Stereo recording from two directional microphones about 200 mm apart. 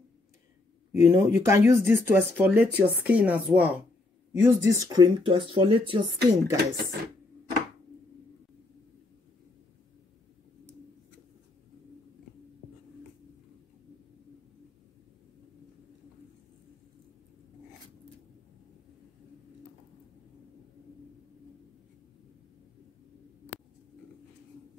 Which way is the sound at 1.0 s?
15° right (ahead or behind).